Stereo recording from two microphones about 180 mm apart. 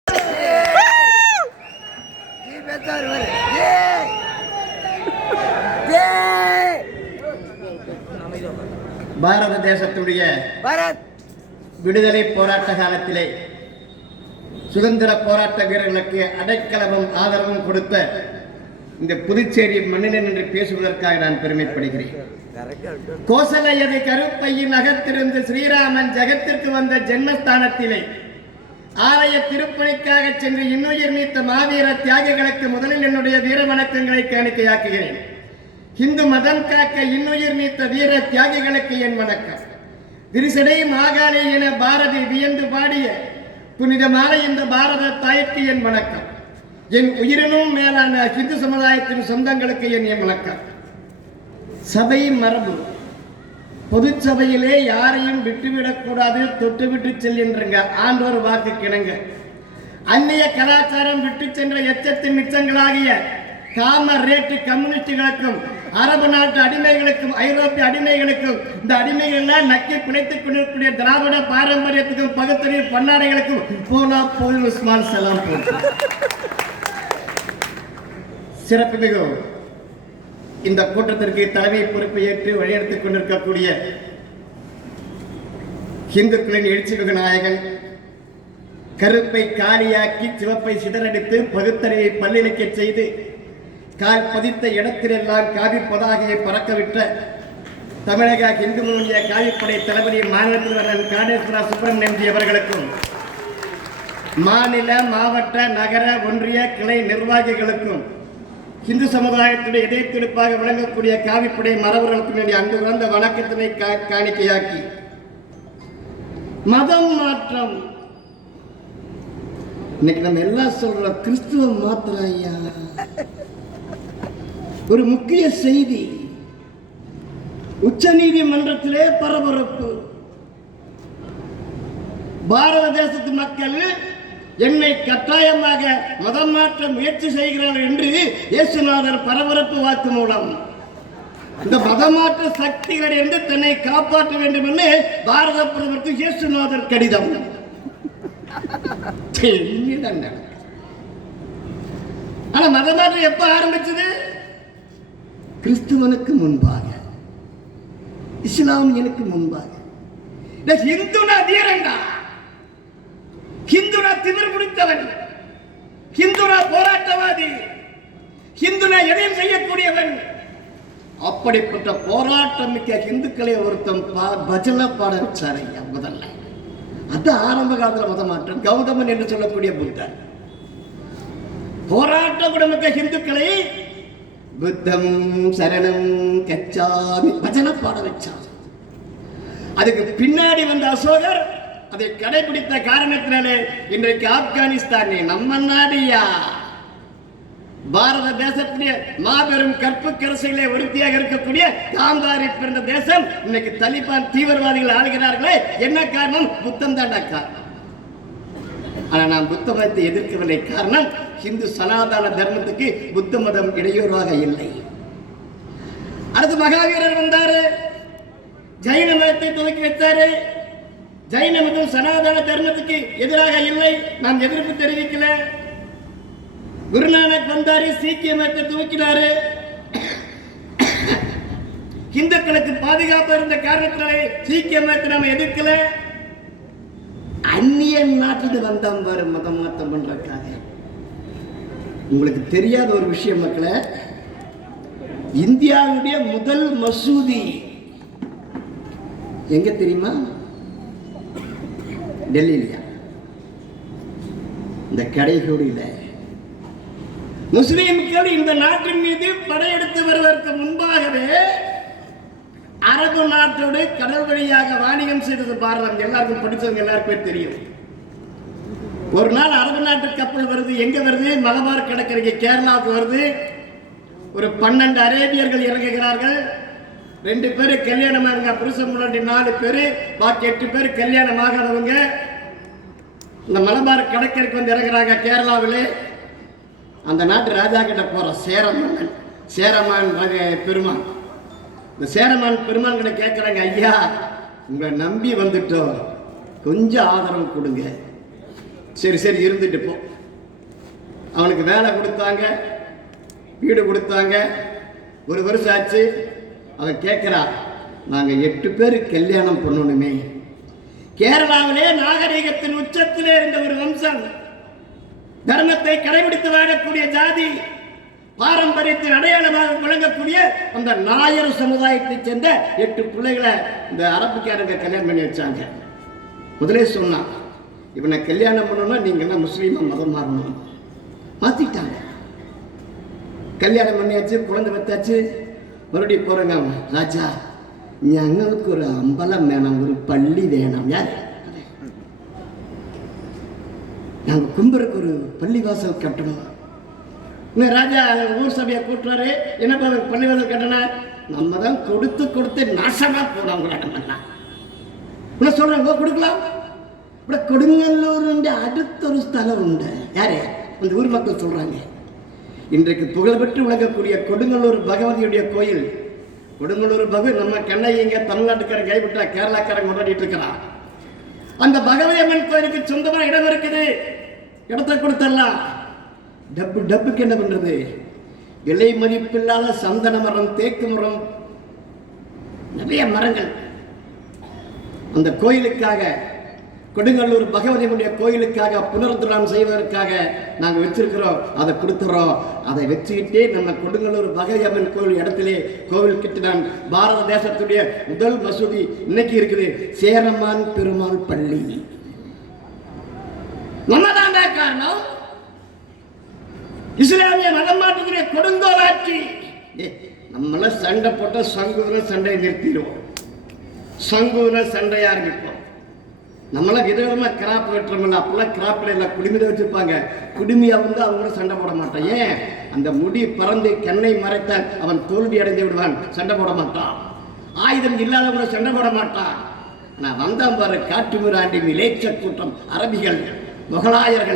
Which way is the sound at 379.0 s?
55° right (ahead or behind).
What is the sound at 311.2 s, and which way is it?
A man's voice, 55° right (ahead or behind).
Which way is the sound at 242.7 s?
55° right (ahead or behind).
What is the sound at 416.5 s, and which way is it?
A man's voice, 55° right (ahead or behind).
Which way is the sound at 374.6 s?
55° right (ahead or behind).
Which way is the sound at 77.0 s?
Centre (ahead or behind).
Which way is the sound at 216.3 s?
50° right (ahead or behind).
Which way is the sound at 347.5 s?
55° right (ahead or behind).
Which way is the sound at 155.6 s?
50° right (ahead or behind).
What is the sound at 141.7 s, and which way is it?
A man's voice, 50° right (ahead or behind).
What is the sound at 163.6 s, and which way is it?
A man's voice, 50° right (ahead or behind).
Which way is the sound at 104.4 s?
60° right (ahead or behind).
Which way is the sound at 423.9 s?
55° right (ahead or behind).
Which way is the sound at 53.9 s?
60° right (ahead or behind).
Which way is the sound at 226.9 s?
50° right (ahead or behind).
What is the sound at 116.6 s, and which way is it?
A man's voice, 55° right (ahead or behind).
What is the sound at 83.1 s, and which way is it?
A man's voice, 60° right (ahead or behind).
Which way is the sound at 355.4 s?
55° right (ahead or behind).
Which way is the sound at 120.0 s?
55° right (ahead or behind).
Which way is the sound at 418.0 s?
55° right (ahead or behind).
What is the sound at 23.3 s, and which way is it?
A man's voice, 60° right (ahead or behind).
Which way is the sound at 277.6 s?
55° right (ahead or behind).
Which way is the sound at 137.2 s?
50° right (ahead or behind).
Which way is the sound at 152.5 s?
50° right (ahead or behind).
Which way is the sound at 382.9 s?
55° right (ahead or behind).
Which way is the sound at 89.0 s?
55° right (ahead or behind).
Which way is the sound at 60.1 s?
60° right (ahead or behind).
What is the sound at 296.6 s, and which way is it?
A man's voice, 55° right (ahead or behind).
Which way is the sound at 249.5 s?
55° right (ahead or behind).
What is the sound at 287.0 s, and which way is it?
A man's voice, 55° right (ahead or behind).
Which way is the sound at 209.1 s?
50° right (ahead or behind).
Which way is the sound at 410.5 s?
55° right (ahead or behind).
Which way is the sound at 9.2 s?
55° right (ahead or behind).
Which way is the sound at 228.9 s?
50° right (ahead or behind).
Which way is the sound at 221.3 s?
50° right (ahead or behind).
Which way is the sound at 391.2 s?
55° right (ahead or behind).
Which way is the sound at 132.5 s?
50° right (ahead or behind).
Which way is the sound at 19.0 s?
60° right (ahead or behind).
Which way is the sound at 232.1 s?
50° right (ahead or behind).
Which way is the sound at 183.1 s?
50° right (ahead or behind).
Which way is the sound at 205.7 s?
50° right (ahead or behind).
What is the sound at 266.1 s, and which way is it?
A man's voice, 55° right (ahead or behind).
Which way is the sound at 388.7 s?
55° right (ahead or behind).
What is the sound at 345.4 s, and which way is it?
Speech, 55° right (ahead or behind).